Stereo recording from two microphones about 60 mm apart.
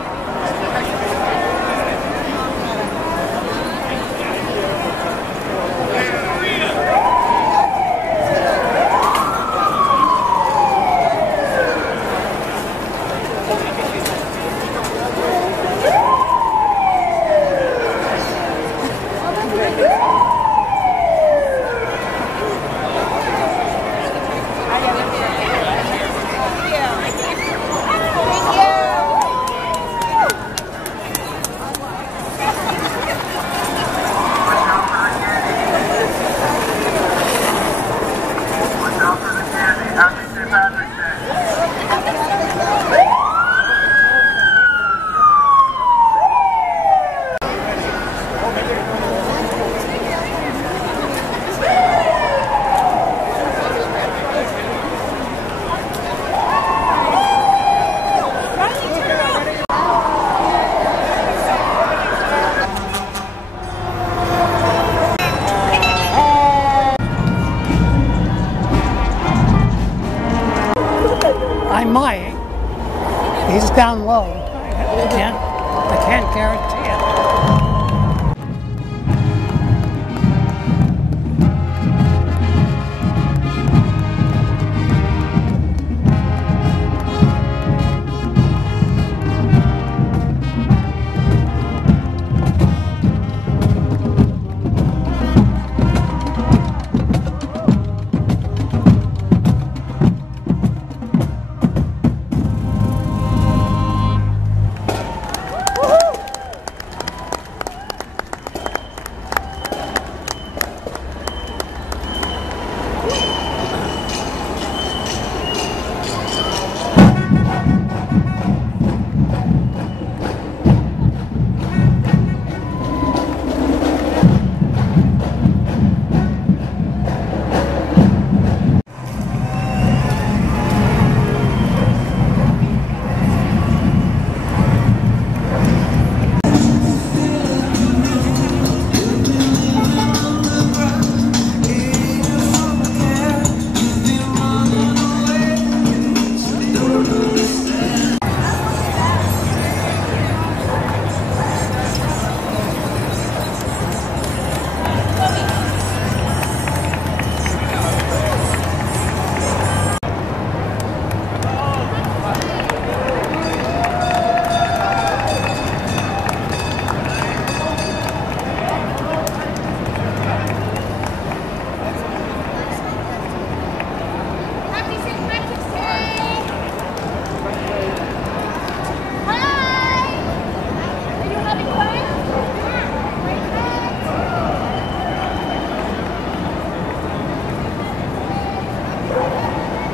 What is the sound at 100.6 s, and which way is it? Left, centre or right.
Music, left.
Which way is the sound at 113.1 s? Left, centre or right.
Centre.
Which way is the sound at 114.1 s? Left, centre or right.
Left.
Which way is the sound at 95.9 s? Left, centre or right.
Centre.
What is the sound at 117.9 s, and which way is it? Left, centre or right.
Music, left.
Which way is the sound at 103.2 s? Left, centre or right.
Right.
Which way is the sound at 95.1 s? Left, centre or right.
Left.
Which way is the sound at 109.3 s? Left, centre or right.
Left.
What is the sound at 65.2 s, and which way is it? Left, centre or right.
Vehicle, centre.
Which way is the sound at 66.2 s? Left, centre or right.
Centre.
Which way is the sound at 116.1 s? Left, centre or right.
Centre.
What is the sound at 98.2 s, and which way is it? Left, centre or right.
Music, centre.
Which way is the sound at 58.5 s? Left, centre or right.
Left.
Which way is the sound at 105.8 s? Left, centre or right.
Right.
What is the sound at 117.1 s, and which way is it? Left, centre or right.
Music, left.